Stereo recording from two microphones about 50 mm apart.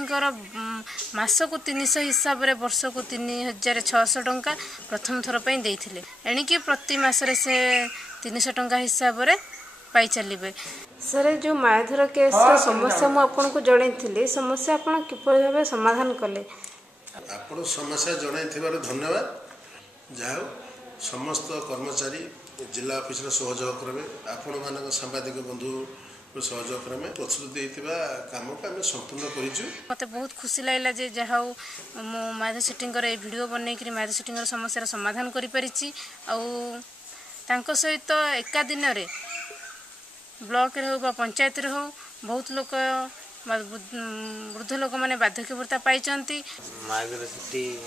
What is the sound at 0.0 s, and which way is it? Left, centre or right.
A woman's voice, centre.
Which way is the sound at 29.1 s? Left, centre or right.
Centre.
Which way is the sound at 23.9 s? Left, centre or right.
Centre.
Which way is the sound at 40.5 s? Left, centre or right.
Centre.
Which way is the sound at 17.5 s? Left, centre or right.
Centre.